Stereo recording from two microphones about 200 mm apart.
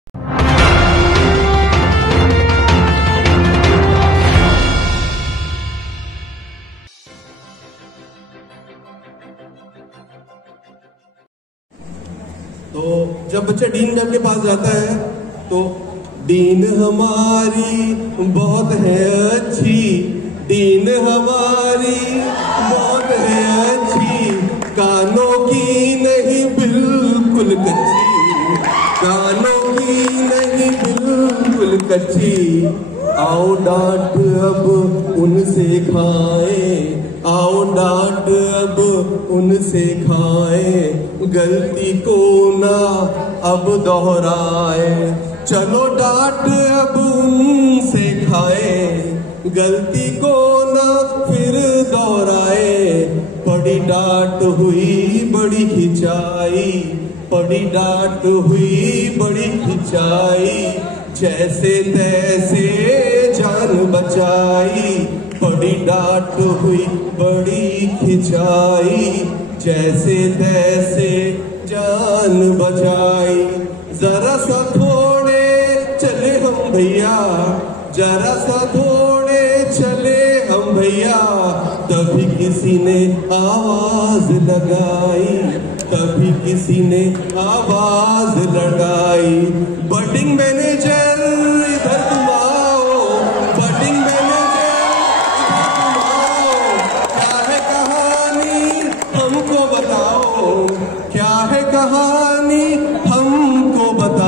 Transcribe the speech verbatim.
तो जब बच्चा डीन मैम के पास जाता है तो डीन हमारी बहुत है अच्छी, डीन हमारी बहुत है अच्छी, कानों की नहीं बिल्कुल कच्ची, कानों की नहीं बिल्कुल कच्ची। आओ डांट अब उनसे खाए, आओ डांट अब उनसे खाए, गलती को ना अब दोहराए। चलो डांट अब उनसे खाए, गलती को ना फिर दोहराए। बड़ी डांट हुई बड़ी खिंचाई, बड़ी डांट हुई बड़ी खिंचाई, जैसे तैसे जान बचाई। बड़ी डांट हुई बड़ी खिंचाई, जैसे तैसे जान बचाई। जरा सा थोड़े चले हम भैया, जरा सा थोड़े चले हम भैया, तभी किसी ने आवाज लगाई, तभी किसी ने आवाज लगाई। बटिंग मैनेजर इधर तुम आओ, बटिंग मैनेजर इधर तुम आओ, क्या है कहानी हमको बताओ, क्या है कहानी हमको बताओ।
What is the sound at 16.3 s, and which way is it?
A man's voice, 40° right (ahead or behind).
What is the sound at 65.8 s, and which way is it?
Music, 35° right (ahead or behind).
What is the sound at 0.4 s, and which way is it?
Music, centre (ahead or behind).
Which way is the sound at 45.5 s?
25° right (ahead or behind).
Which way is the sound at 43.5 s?
5° left (ahead or behind).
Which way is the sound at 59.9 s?
40° right (ahead or behind).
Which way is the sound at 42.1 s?
60° left (ahead or behind).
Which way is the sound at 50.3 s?
40° right (ahead or behind).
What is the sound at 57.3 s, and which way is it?
Music, 40° right (ahead or behind).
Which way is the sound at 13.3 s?
40° right (ahead or behind).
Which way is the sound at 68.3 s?
40° right (ahead or behind).